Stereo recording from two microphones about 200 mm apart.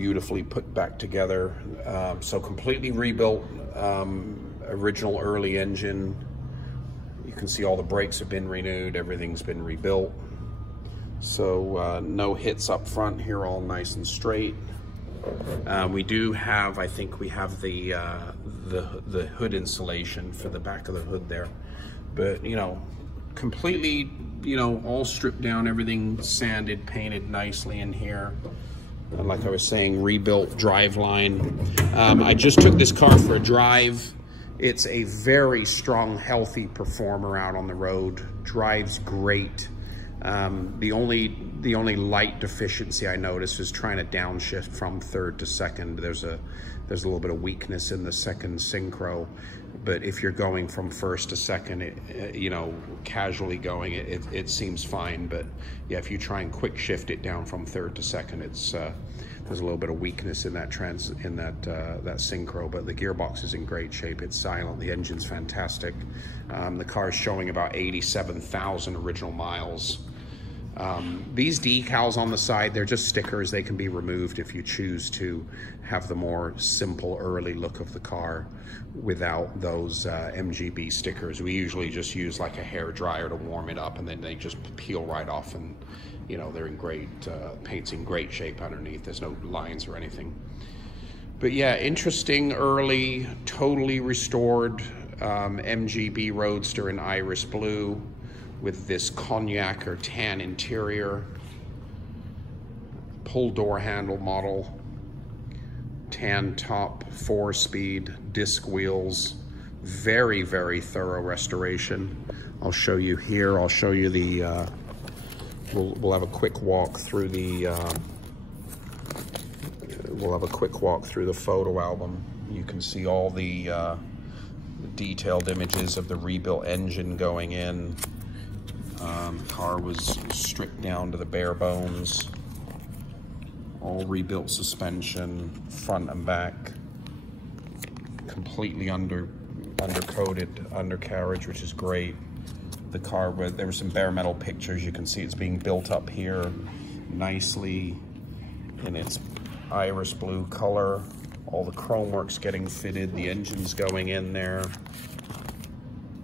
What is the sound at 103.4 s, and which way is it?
Speech, centre (ahead or behind).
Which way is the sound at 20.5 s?
15° left (ahead or behind).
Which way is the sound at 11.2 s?
15° left (ahead or behind).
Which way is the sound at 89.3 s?
Centre (ahead or behind).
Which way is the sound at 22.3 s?
15° left (ahead or behind).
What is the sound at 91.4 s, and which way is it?
Speech, 5° left (ahead or behind).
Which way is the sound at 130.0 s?
35° left (ahead or behind).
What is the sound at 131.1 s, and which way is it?
Speech, 5° left (ahead or behind).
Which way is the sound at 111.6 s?
10° left (ahead or behind).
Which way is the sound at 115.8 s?
20° left (ahead or behind).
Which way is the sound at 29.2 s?
10° left (ahead or behind).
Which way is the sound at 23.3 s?
Centre (ahead or behind).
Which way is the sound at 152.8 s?
Centre (ahead or behind).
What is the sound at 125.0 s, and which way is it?
Speech, centre (ahead or behind).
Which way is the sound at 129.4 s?
15° left (ahead or behind).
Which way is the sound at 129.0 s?
Centre (ahead or behind).